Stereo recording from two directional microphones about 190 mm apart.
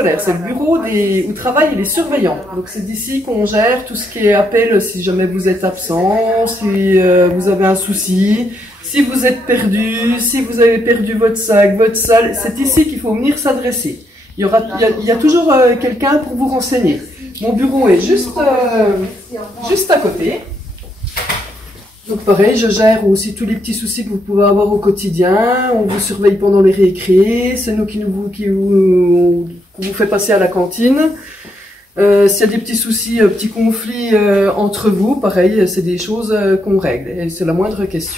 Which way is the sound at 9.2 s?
10° right (ahead or behind).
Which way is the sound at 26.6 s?
10° right (ahead or behind).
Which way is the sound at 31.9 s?
10° right (ahead or behind).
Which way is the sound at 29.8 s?
5° right (ahead or behind).